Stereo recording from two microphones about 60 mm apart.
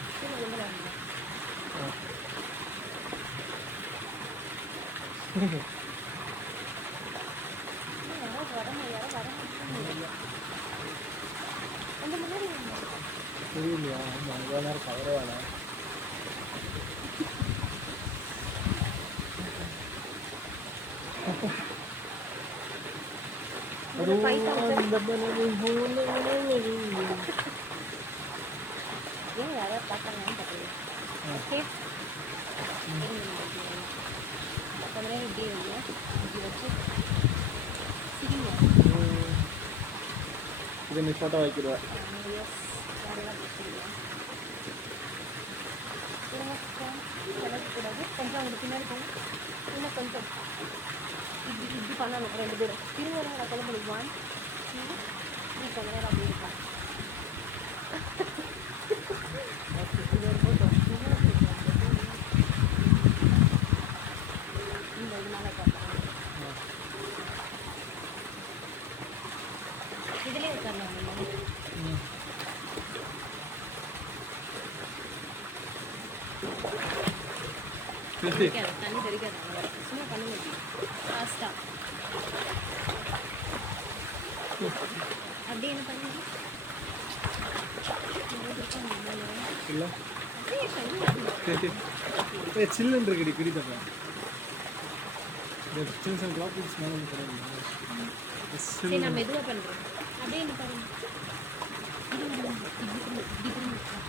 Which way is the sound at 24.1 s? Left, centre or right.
Right.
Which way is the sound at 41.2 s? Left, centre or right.
Right.